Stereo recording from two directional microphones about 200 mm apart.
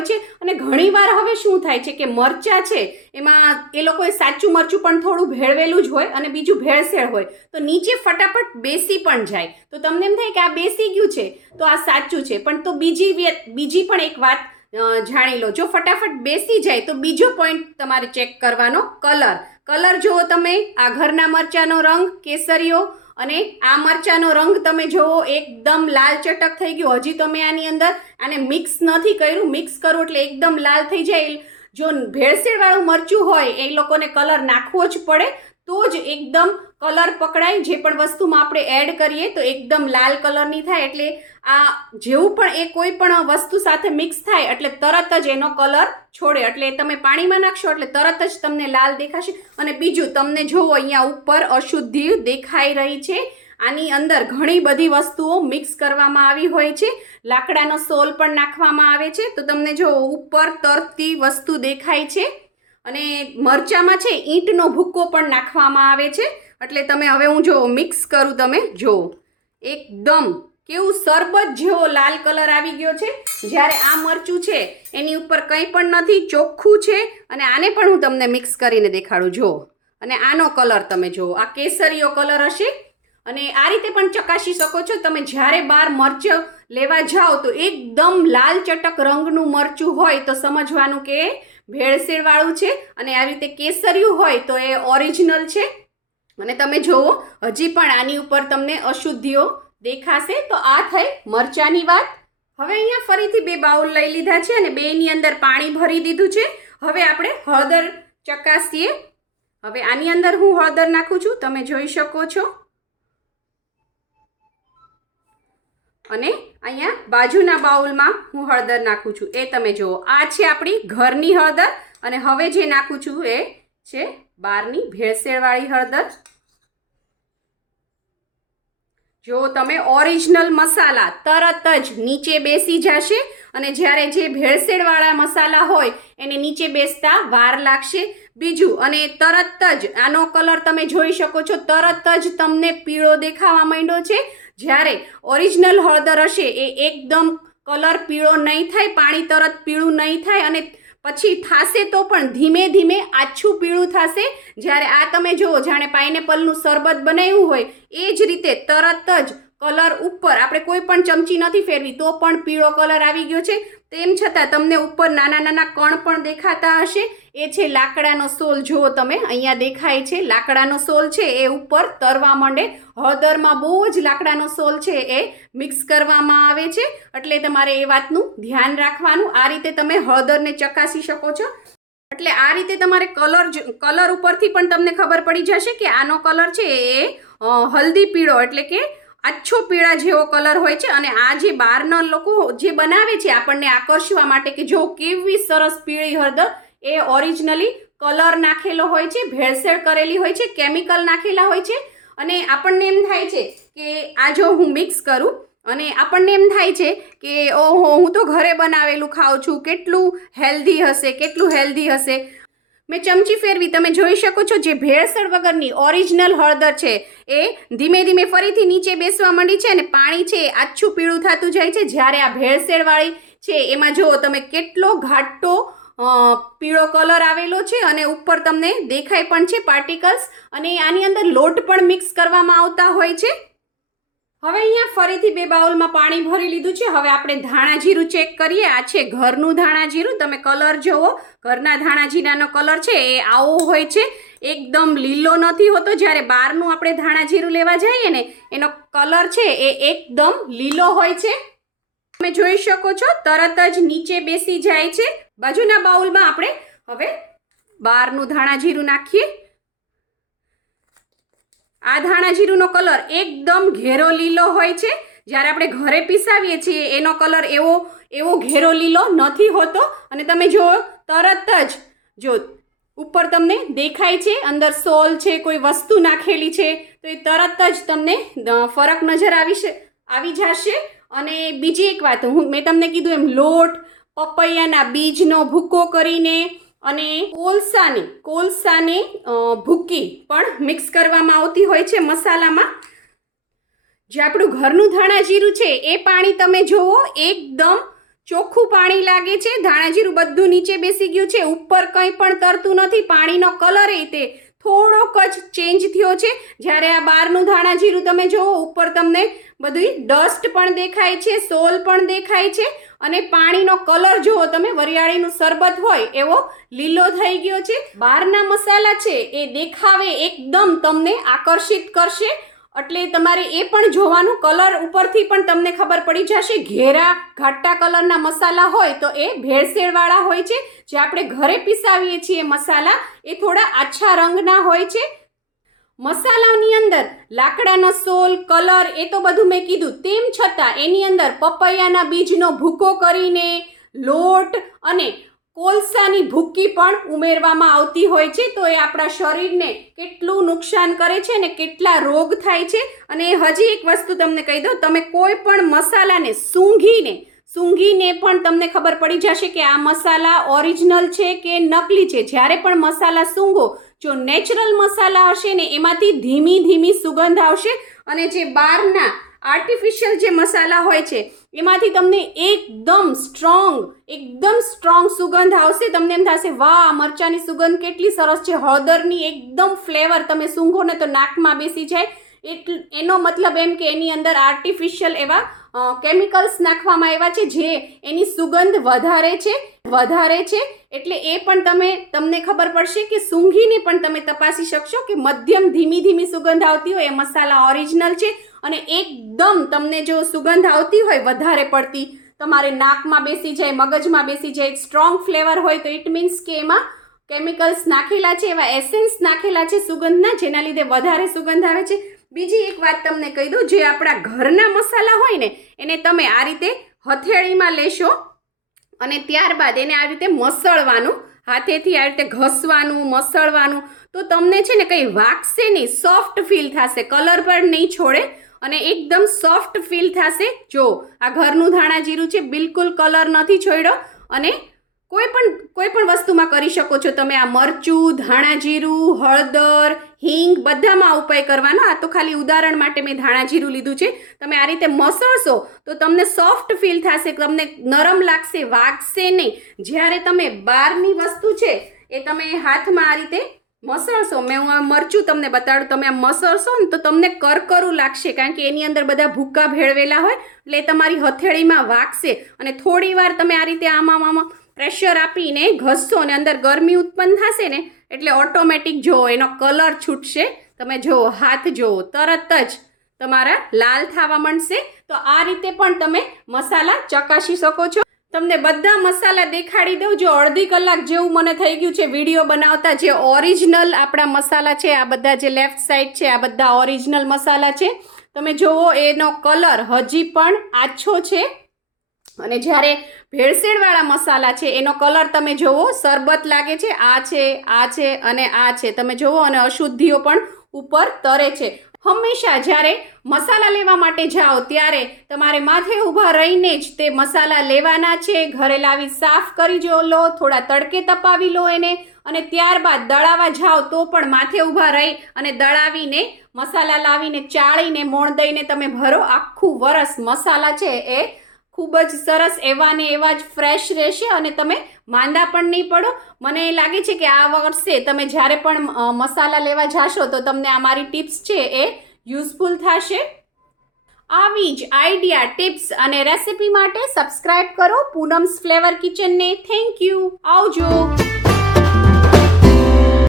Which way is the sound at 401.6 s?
25° right (ahead or behind).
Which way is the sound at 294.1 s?
40° right (ahead or behind).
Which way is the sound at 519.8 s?
30° right (ahead or behind).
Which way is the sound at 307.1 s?
30° right (ahead or behind).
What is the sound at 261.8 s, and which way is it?
A woman's voice, 55° right (ahead or behind).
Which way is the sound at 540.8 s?
Centre (ahead or behind).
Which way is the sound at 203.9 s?
55° right (ahead or behind).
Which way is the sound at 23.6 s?
35° right (ahead or behind).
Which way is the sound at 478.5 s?
35° right (ahead or behind).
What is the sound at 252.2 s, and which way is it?
A woman's voice, 55° right (ahead or behind).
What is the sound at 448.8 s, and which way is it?
A woman's voice, 45° right (ahead or behind).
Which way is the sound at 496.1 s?
40° right (ahead or behind).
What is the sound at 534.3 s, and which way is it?
A woman's voice, 30° right (ahead or behind).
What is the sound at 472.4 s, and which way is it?
A woman's voice, 45° right (ahead or behind).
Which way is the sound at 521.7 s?
30° right (ahead or behind).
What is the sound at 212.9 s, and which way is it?
A woman's voice, 40° right (ahead or behind).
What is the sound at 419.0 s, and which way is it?
A woman's voice, 45° right (ahead or behind).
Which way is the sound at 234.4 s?
30° right (ahead or behind).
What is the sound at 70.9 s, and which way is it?
A woman's voice, 40° right (ahead or behind).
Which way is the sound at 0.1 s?
30° right (ahead or behind).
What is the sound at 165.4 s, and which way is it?
A woman's voice, 50° right (ahead or behind).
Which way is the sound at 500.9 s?
25° right (ahead or behind).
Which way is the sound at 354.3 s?
35° right (ahead or behind).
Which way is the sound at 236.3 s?
25° right (ahead or behind).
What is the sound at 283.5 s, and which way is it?
A woman's voice, 30° right (ahead or behind).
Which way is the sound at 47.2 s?
40° right (ahead or behind).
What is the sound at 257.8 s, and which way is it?
A woman's voice, 50° right (ahead or behind).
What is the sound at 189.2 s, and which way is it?
A woman's voice, 55° right (ahead or behind).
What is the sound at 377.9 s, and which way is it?
A woman's voice, 25° right (ahead or behind).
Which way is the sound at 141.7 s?
35° right (ahead or behind).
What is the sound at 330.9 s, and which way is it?
A woman's voice, 25° right (ahead or behind).